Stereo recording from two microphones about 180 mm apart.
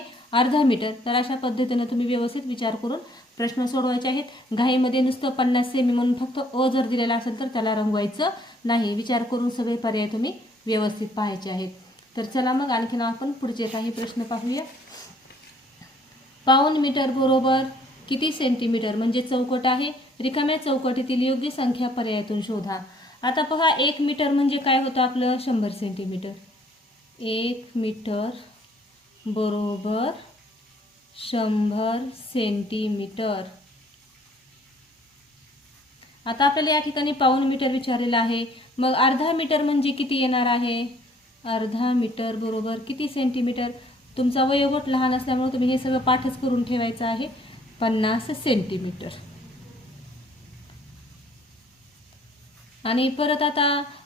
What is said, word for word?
अर्धा मीटर। तर अशा पद्धतीने तुम्ही व्यवस्थित विचार करून प्रश्न सोडवायचे आहेत। घाईमध्ये नुसतं पन्नास सेमी म्हणून फक्त अ जर दिलेला असेल तर त्याला रंगवायचं नाही। विचार करून सगळे पर्याय तुम्ही व्यवस्थित पाहायचे आहेत। तर चला मग आणखीन आपण पुढचे काही प्रश्न पाहूया। पाऊण मीटर बरोबर किती सेंटीमीटर म्हणजे चौकट आहे। रिकाम्या चौकटीतील योग्य संख्या पर्यायातून शोधा। आता पहा एक मीटर म्हणजे काय होतं आपलं शंभर सेंटीमीटर। एक मीटर बरोबर शंभर सेंटीमीटर। आता आपल्याला या ठिकाणी पाऊण मीटर विचारलेला आहे, मग अर्धा मीटर म्हणजे किती येणार आहे। अर्धा मीटर बरोबर किती सेंटीमीटर। तुमचा वयोगट लहान असल्यामुळे तुम्ही हे सगळं पाठच करून ठेवायचं आहे। पन्नास सेंटीमीटर। आणि परत आता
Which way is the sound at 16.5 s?
25° left (ahead or behind).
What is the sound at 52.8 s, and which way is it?
A woman's voice, 30° left (ahead or behind).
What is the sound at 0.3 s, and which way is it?
Speech, 30° left (ahead or behind).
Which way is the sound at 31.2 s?
30° left (ahead or behind).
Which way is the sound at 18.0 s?
25° left (ahead or behind).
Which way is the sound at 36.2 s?
25° left (ahead or behind).